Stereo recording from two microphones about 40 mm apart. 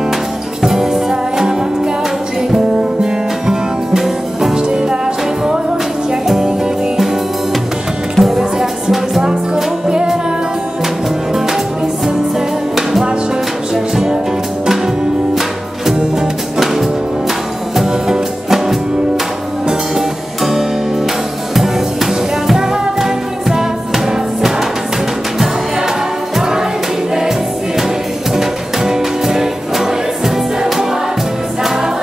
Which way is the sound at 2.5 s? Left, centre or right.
Centre.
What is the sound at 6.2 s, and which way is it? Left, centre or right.
Music, centre.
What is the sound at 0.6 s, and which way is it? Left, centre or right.
Music, centre.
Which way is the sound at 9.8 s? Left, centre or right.
Right.